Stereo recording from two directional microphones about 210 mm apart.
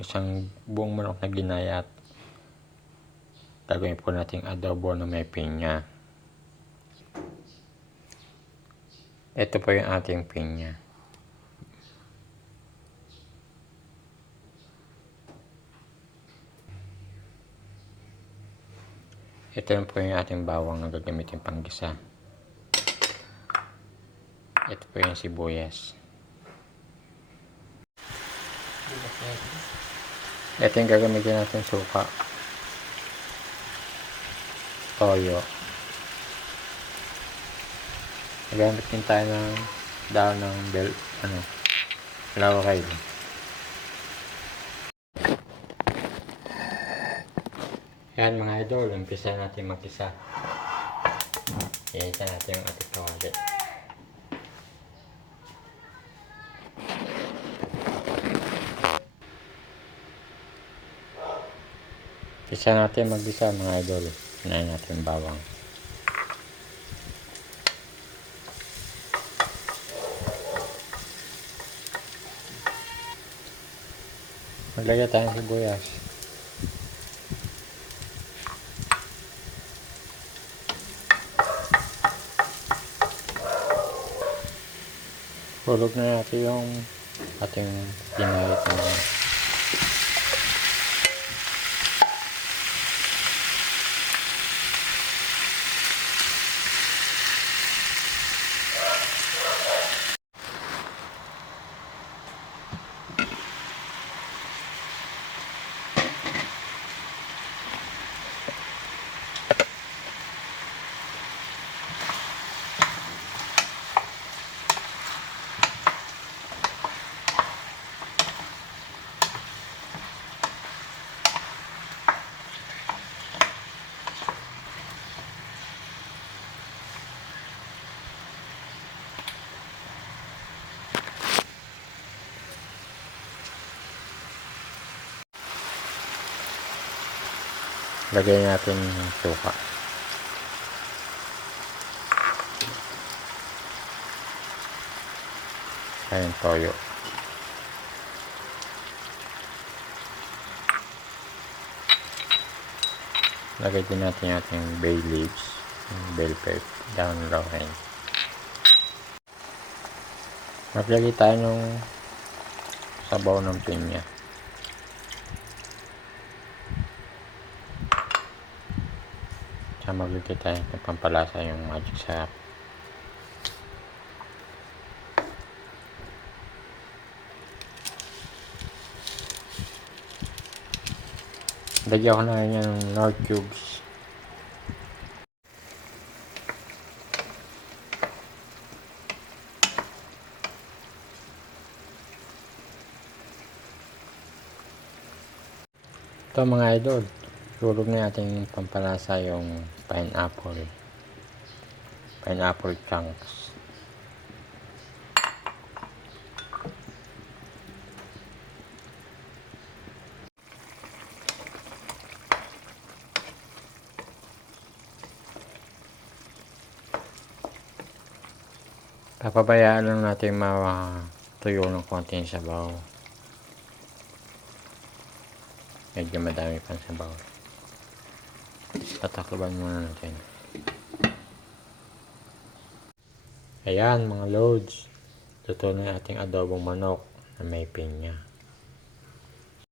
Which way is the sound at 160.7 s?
5° right (ahead or behind).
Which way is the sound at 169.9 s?
10° right (ahead or behind).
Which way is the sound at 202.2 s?
15° right (ahead or behind).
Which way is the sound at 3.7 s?
Centre (ahead or behind).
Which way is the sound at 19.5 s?
5° left (ahead or behind).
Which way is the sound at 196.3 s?
20° right (ahead or behind).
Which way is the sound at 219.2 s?
Centre (ahead or behind).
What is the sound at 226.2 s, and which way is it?
Speech, 5° right (ahead or behind).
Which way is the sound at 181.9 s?
15° right (ahead or behind).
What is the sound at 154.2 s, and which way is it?
Speech, 20° right (ahead or behind).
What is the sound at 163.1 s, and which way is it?
Speech, 10° right (ahead or behind).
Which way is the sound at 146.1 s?
15° right (ahead or behind).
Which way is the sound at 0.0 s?
5° right (ahead or behind).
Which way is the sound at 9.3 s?
10° left (ahead or behind).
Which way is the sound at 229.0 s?
Centre (ahead or behind).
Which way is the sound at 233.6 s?
25° left (ahead or behind).